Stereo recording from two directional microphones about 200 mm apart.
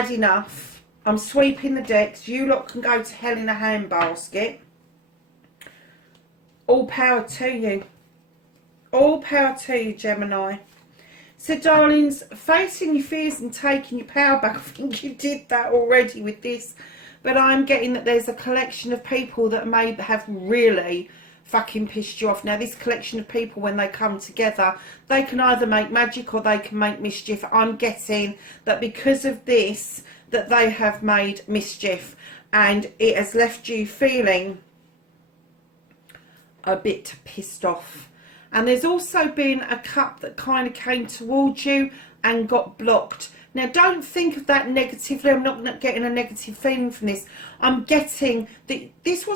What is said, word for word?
enough. I'm sweeping the decks. You lot can go to hell in a handbasket. All power to you. All power to you, Gemini. So, darlings, facing your fears and taking your power back. I think you did that already with this. But I'm getting that there's a collection of people that may have really fucking pissed you off. Now, this collection of people, when they come together, they can either make magic or they can make mischief. I'm getting that because of this, that they have made mischief. And it has left you feeling a bit pissed off. And there's also been a cup that kind of came towards you and got blocked. Now, don't think of that negatively. I'm not getting a negative feeling from this. I'm getting that this was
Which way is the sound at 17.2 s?
45° left (ahead or behind).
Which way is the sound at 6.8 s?
50° left (ahead or behind).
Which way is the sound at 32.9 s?
45° left (ahead or behind).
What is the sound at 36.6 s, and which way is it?
Speech, 45° left (ahead or behind).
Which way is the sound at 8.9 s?
45° left (ahead or behind).